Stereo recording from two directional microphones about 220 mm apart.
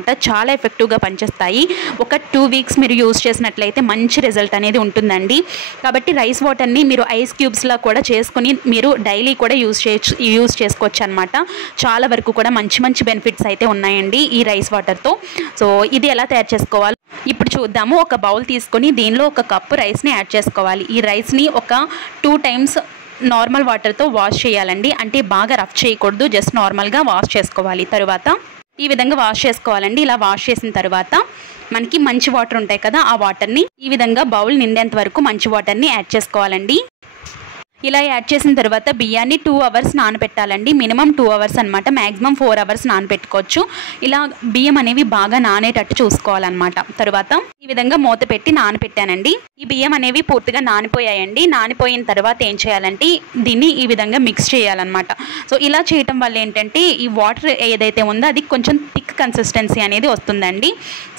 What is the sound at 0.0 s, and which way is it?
Speech, 50° right (ahead or behind).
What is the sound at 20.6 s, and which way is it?
A woman's voice, 50° right (ahead or behind).